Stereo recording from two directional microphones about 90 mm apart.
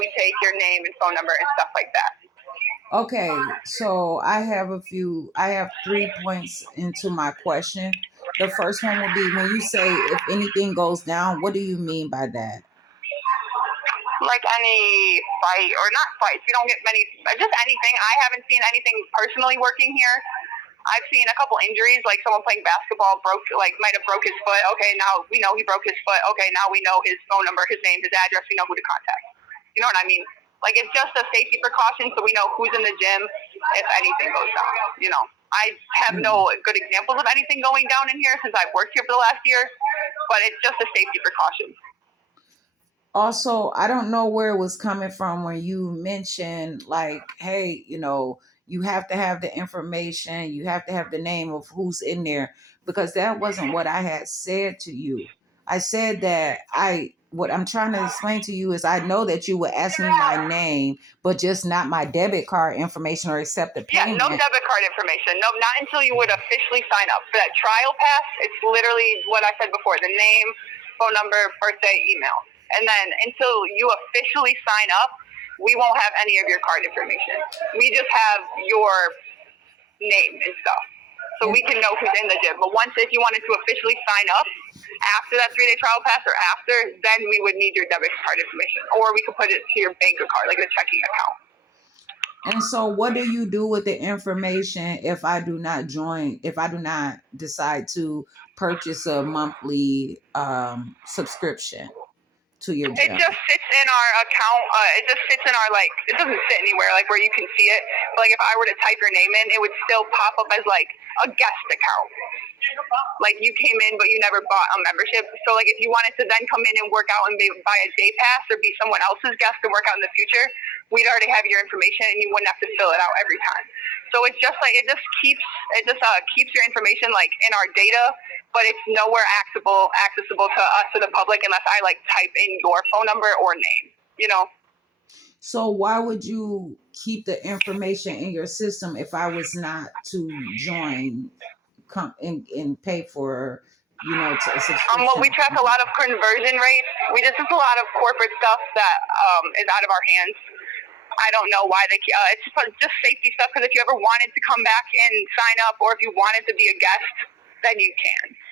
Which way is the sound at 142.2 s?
35° right (ahead or behind).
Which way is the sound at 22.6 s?
45° right (ahead or behind).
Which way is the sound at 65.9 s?
45° right (ahead or behind).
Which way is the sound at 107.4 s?
40° right (ahead or behind).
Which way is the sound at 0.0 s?
45° right (ahead or behind).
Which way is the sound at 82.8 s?
Centre (ahead or behind).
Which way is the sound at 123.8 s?
30° right (ahead or behind).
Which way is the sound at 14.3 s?
45° right (ahead or behind).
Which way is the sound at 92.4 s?
40° right (ahead or behind).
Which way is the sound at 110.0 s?
40° right (ahead or behind).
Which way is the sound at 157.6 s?
40° right (ahead or behind).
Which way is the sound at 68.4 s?
45° right (ahead or behind).